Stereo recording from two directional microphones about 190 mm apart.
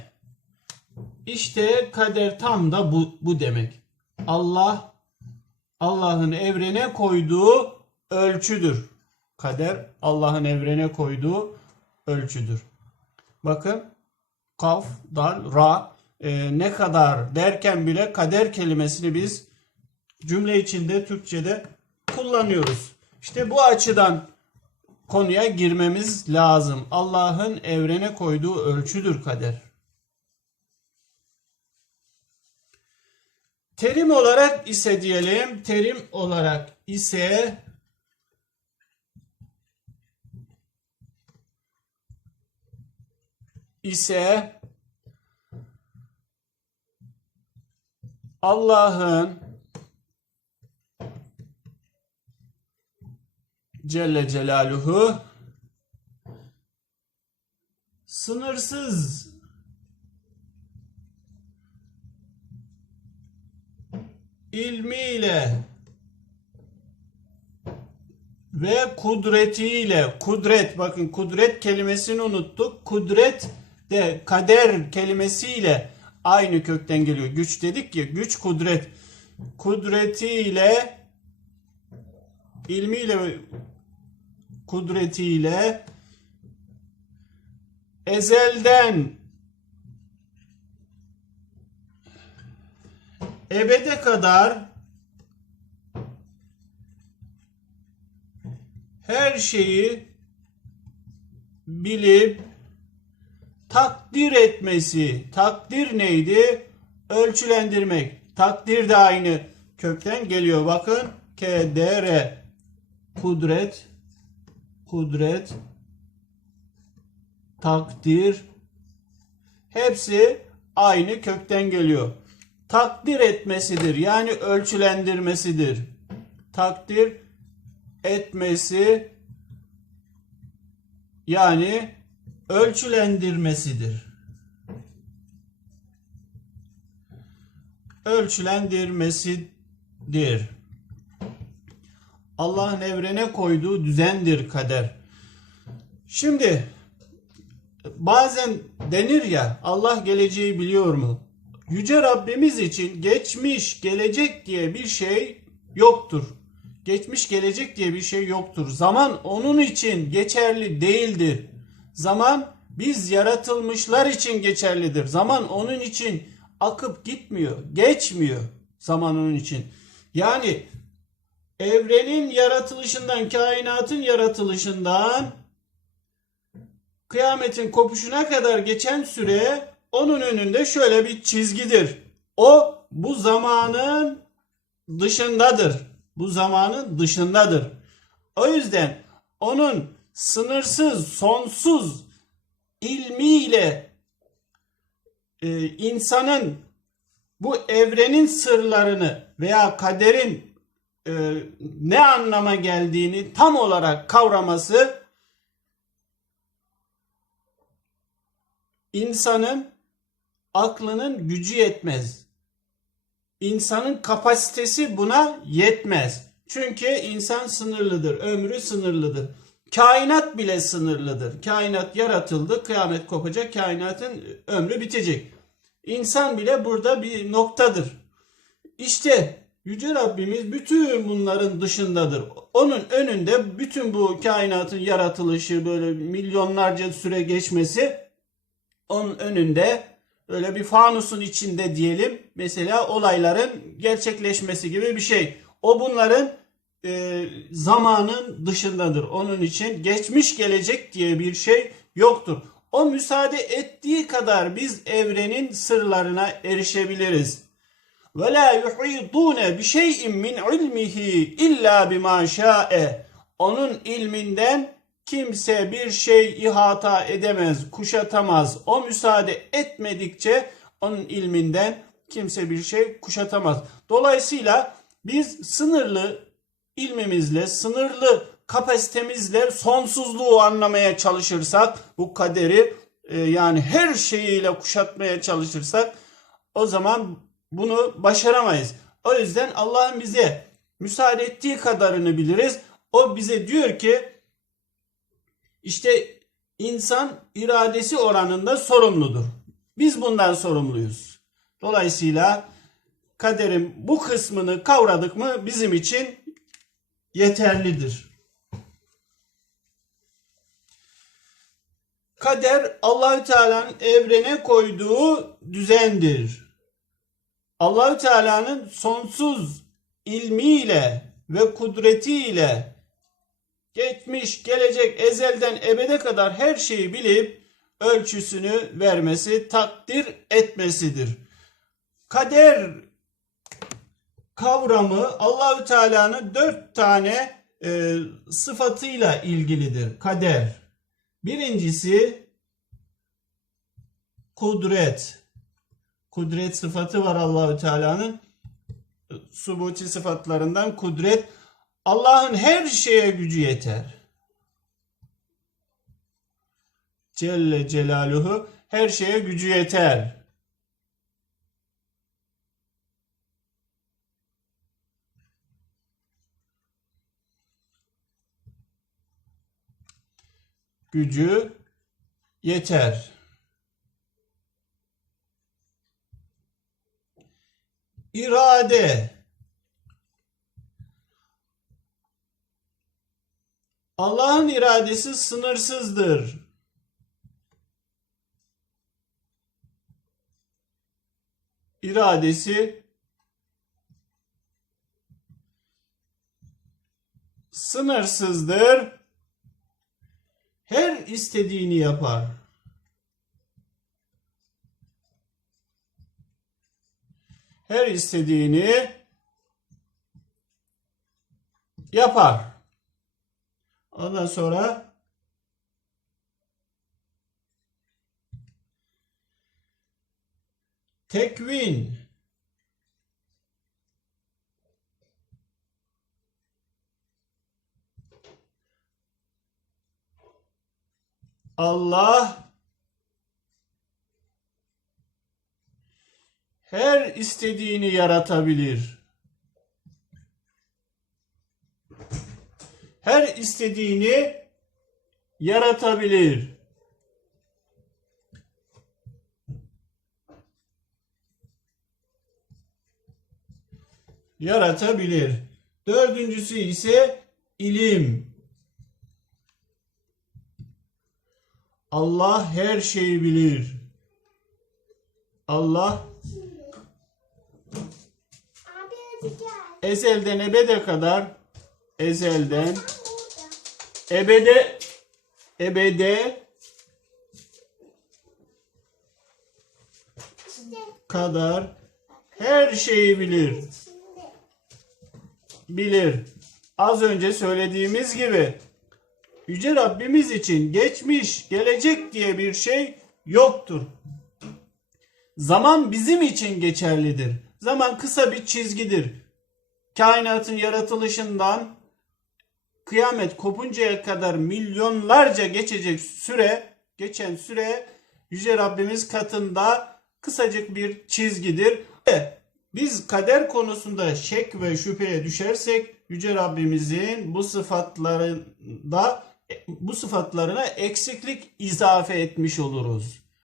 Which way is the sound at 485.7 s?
15° left (ahead or behind).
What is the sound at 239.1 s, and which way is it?
A man's voice, 10° left (ahead or behind).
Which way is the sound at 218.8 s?
20° left (ahead or behind).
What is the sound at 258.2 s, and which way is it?
Speech, 20° left (ahead or behind).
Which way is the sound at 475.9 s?
Centre (ahead or behind).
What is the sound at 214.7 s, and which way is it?
A man's voice, 20° left (ahead or behind).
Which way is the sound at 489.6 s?
10° left (ahead or behind).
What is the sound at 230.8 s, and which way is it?
A man's voice, 25° left (ahead or behind).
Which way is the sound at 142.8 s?
15° left (ahead or behind).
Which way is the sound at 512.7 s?
20° left (ahead or behind).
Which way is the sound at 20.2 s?
40° left (ahead or behind).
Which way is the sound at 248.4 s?
20° left (ahead or behind).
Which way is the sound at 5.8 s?
25° left (ahead or behind).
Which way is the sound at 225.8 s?
25° left (ahead or behind).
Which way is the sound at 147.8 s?
25° left (ahead or behind).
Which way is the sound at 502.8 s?
5° left (ahead or behind).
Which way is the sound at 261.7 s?
20° left (ahead or behind).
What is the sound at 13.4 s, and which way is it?
Speech, 25° left (ahead or behind).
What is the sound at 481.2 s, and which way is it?
A man's voice, 20° left (ahead or behind).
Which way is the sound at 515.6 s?
25° left (ahead or behind).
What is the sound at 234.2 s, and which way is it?
A man's voice, 15° left (ahead or behind).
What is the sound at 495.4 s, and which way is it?
Speech, 15° left (ahead or behind).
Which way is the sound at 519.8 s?
20° left (ahead or behind).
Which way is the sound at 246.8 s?
20° left (ahead or behind).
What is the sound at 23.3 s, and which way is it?
A man's voice, 35° left (ahead or behind).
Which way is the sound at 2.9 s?
30° left (ahead or behind).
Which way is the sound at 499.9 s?
15° left (ahead or behind).